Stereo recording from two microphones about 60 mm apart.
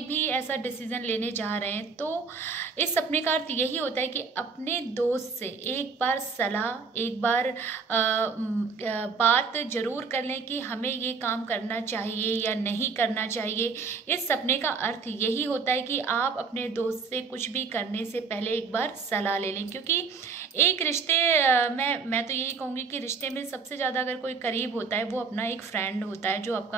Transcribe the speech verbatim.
भी ऐसा डिसीज़न लेने जा रहे हैं तो इस सपने का अर्थ यही होता है कि अपने दोस्त से एक बार सलाह, एक बार आ, आ, बात ज़रूर कर लें कि हमें ये काम करना चाहिए या नहीं करना चाहिए। इस सपने का अर्थ यही होता है कि आप अपने दोस्त से कुछ भी करने से पहले एक बार सलाह ले लें, क्योंकि एक रिश्ते में मैं तो यही कहूँगी कि रिश्ते में सबसे ज़्यादा अगर कोई करीब होता है वो अपना एक फ्रेंड होता है जो आपका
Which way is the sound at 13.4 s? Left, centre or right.
Left.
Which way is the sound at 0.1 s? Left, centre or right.
Left.